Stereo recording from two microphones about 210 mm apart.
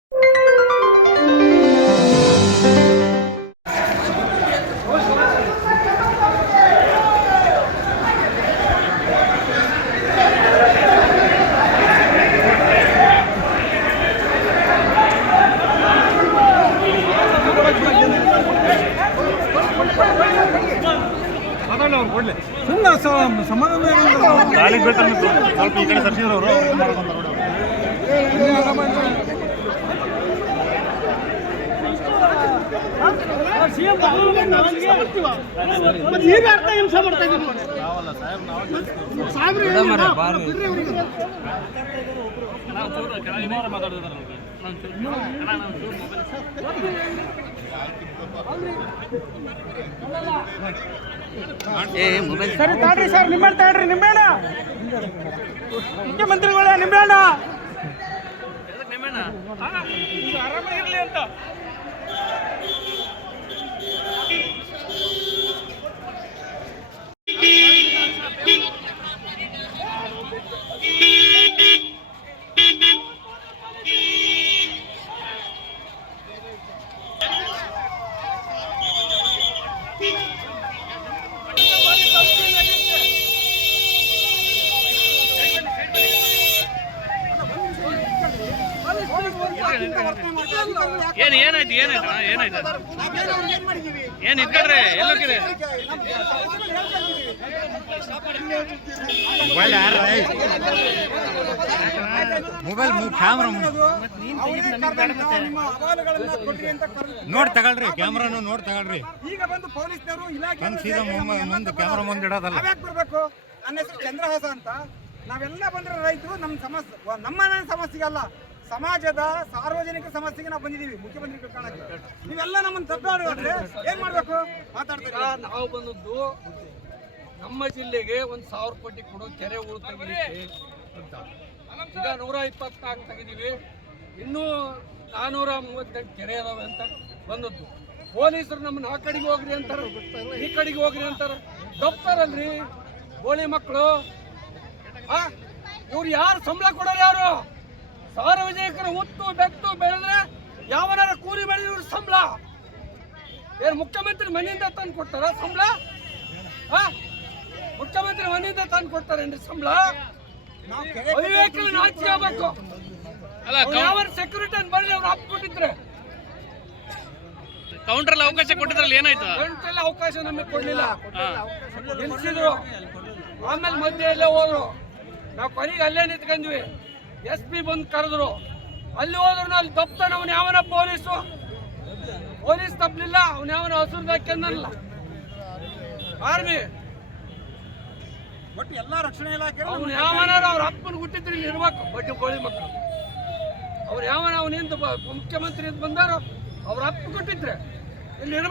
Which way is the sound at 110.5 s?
40° right (ahead or behind).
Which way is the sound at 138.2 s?
20° right (ahead or behind).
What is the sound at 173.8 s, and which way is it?
A man's voice, 20° right (ahead or behind).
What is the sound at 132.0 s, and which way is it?
Speech, 20° right (ahead or behind).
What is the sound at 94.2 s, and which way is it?
A man's voice, 5° right (ahead or behind).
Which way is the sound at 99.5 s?
20° right (ahead or behind).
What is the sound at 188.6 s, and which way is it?
Speech, 25° right (ahead or behind).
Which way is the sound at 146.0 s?
15° right (ahead or behind).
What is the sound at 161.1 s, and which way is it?
Speech, 20° right (ahead or behind).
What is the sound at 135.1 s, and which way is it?
A man's voice, 15° right (ahead or behind).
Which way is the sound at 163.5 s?
5° right (ahead or behind).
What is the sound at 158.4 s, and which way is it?
Speech, 20° right (ahead or behind).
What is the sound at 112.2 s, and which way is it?
Speech, 10° right (ahead or behind).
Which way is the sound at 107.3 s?
25° right (ahead or behind).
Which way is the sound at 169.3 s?
20° right (ahead or behind).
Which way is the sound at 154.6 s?
20° right (ahead or behind).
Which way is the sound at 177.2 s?
15° right (ahead or behind).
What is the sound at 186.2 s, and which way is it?
Speech, 20° right (ahead or behind).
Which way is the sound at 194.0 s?
15° right (ahead or behind).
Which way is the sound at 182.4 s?
20° right (ahead or behind).